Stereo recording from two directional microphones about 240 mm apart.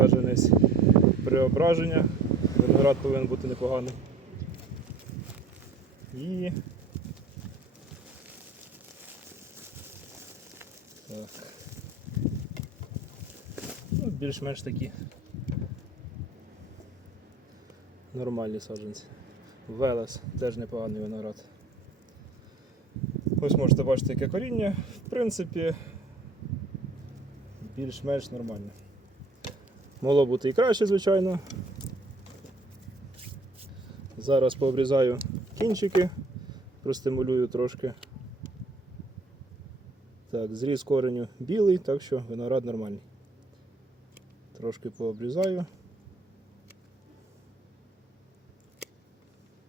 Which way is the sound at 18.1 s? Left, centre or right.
Centre.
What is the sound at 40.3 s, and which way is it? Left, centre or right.
Speech, centre.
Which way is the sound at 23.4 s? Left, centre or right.
Centre.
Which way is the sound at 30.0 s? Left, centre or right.
Centre.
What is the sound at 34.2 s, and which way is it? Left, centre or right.
Speech, right.